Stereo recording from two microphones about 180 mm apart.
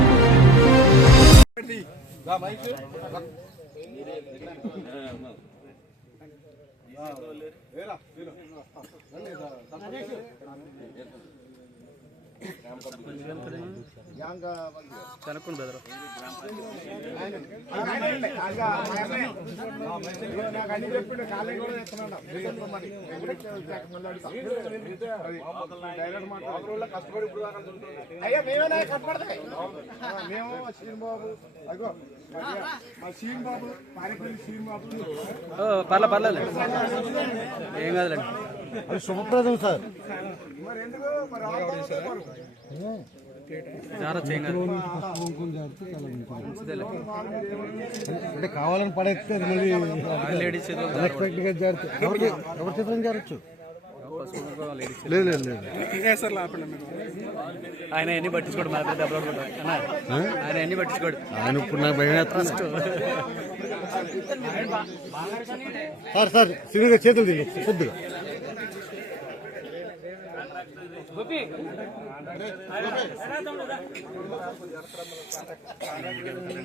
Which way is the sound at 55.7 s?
45° left (ahead or behind).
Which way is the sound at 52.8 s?
15° left (ahead or behind).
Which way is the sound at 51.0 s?
30° left (ahead or behind).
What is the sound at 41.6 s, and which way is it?
Speech, 50° left (ahead or behind).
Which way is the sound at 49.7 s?
30° left (ahead or behind).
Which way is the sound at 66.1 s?
50° left (ahead or behind).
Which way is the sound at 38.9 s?
25° left (ahead or behind).